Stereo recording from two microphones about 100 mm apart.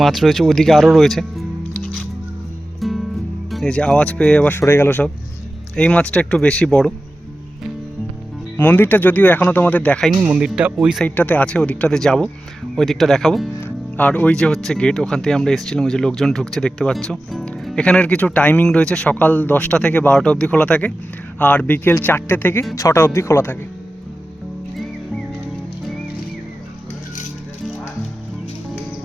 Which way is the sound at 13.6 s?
15° left (ahead or behind).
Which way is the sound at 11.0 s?
15° left (ahead or behind).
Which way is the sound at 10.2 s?
10° right (ahead or behind).